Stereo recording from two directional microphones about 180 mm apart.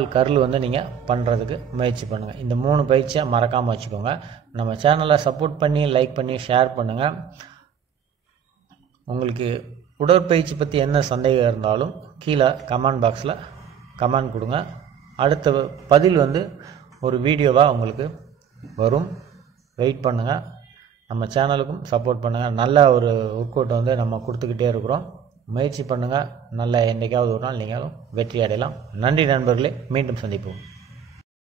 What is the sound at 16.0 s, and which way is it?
A man's voice, 20° right (ahead or behind).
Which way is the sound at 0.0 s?
30° right (ahead or behind).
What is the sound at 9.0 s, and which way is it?
A man's voice, 30° right (ahead or behind).